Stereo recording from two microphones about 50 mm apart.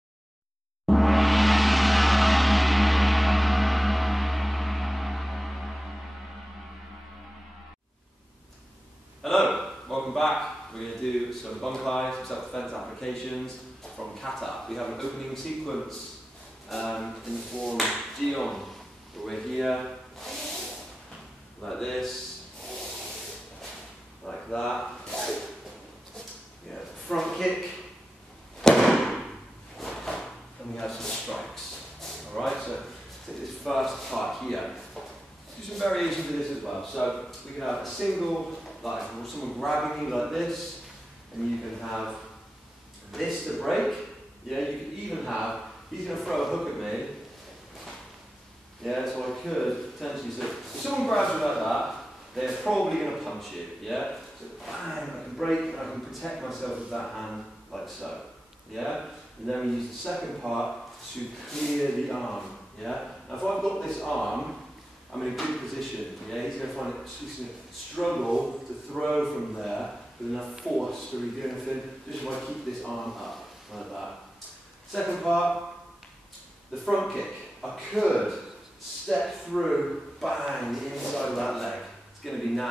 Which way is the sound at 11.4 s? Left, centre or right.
Centre.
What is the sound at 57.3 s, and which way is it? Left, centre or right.
A man's voice, centre.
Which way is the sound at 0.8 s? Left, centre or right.
Centre.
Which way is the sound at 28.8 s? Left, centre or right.
Centre.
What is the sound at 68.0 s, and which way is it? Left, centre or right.
Speech, centre.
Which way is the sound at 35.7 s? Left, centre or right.
Centre.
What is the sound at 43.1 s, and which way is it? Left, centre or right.
A man's voice, centre.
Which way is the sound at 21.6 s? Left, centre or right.
Centre.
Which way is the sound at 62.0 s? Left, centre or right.
Centre.